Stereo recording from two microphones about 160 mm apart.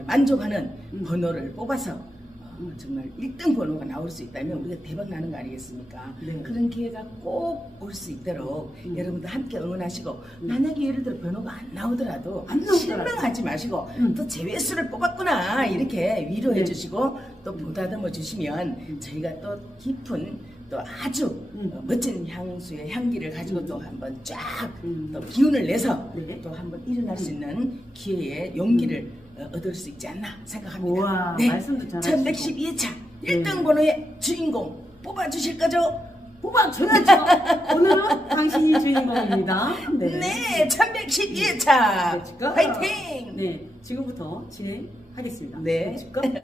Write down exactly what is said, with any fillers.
만족하는 음. 번호를 뽑아서 어, 정말 일 등 번호가 나올 수 있다면 우리가 대박 나는 거 아니겠습니까? 네. 그런 기회가 꼭 올 수 있도록 음. 여러분도 함께 응원하시고 음. 만약에 예를 들어 번호가 안 나오더라도 안 실망하지 마시고 음. 또 제외수를 뽑았구나 이렇게 위로해 네. 주시고 또 보다듬어 주시면 음. 저희가 또 깊은 또 아주 음. 어, 멋진 향수의 향기를 가지고 음. 또 한번 쫙 또 음. 기운을 내서 네. 또 한번 일어날 수 있는 기회에 용기를 음. 얻을 수 있지 않나 생각합니다. 우와, 네. 말씀도 잘하시고. 천백십이 차 네. 일 등 번호의 주인공 뽑아주실 거죠? 뽑아줘야죠. 오늘은 당신이 주인공입니다. 네, 네 천백십이 차 네, 화이팅! 네, 지금부터 진행하겠습니다. 네.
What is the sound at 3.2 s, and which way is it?
Speech, centre (ahead or behind).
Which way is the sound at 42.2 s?
20° left (ahead or behind).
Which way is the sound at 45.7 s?
Centre (ahead or behind).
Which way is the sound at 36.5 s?
20° left (ahead or behind).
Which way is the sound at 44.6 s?
20° left (ahead or behind).